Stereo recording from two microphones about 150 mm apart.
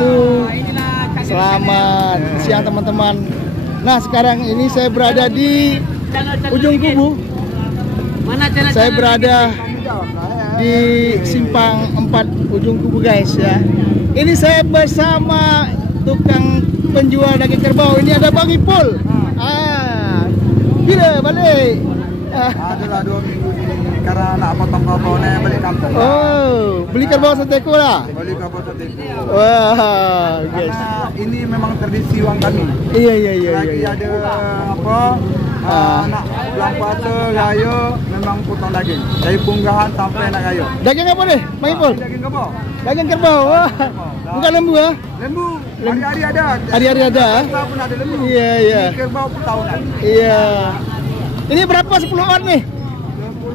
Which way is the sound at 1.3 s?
35° left (ahead or behind).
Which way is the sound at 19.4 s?
25° left (ahead or behind).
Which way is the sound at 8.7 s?
45° left (ahead or behind).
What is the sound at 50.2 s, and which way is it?
Speech, 40° left (ahead or behind).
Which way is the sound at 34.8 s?
15° left (ahead or behind).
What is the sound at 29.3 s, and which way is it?
Speech, 25° left (ahead or behind).